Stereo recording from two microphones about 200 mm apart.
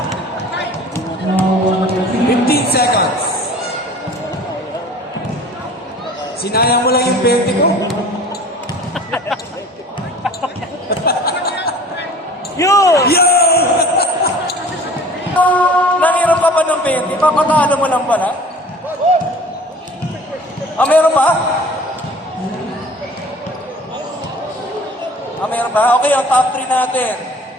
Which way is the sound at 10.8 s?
50° left (ahead or behind).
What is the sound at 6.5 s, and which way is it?
Music, 50° left (ahead or behind).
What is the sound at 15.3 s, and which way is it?
Music, 10° left (ahead or behind).